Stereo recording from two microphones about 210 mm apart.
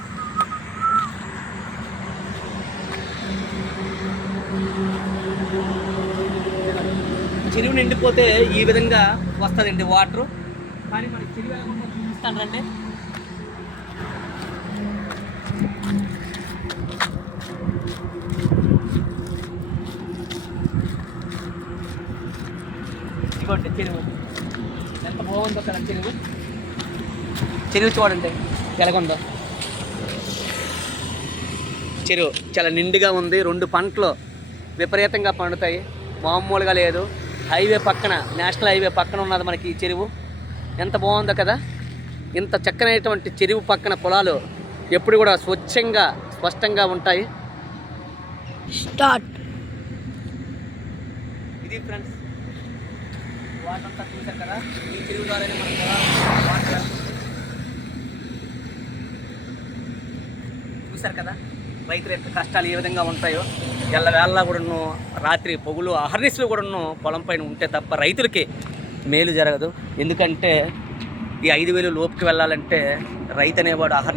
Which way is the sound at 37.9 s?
Centre (ahead or behind).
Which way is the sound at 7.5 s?
30° left (ahead or behind).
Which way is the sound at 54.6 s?
55° right (ahead or behind).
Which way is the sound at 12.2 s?
25° left (ahead or behind).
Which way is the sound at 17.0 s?
10° left (ahead or behind).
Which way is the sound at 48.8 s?
Centre (ahead or behind).